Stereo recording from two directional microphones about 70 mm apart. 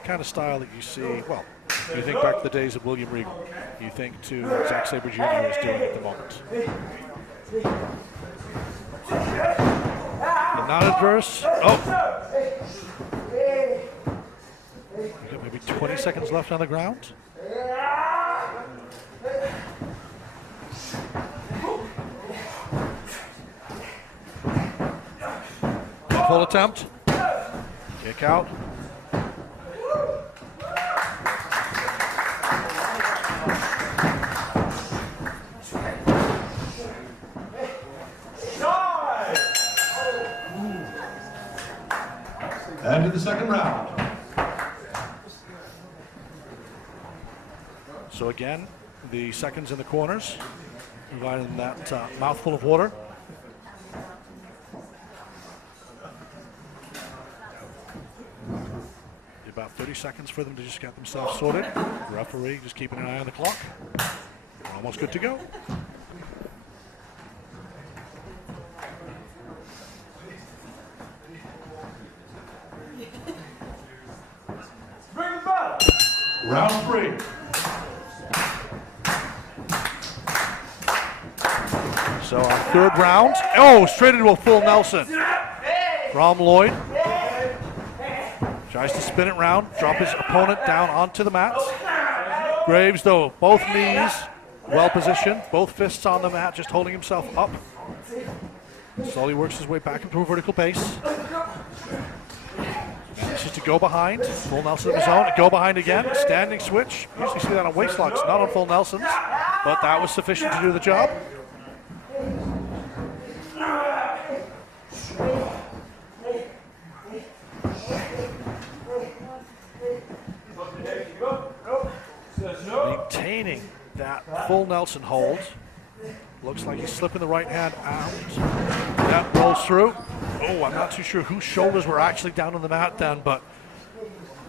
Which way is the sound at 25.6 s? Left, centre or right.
Centre.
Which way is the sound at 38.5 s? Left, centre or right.
Centre.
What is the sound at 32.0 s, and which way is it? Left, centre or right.
Applause, centre.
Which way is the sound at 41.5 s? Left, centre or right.
Centre.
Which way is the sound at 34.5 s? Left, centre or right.
Centre.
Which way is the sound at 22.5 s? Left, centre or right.
Centre.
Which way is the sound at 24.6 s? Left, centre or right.
Centre.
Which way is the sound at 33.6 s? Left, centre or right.
Centre.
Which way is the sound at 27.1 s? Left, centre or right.
Centre.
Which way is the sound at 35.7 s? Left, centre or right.
Centre.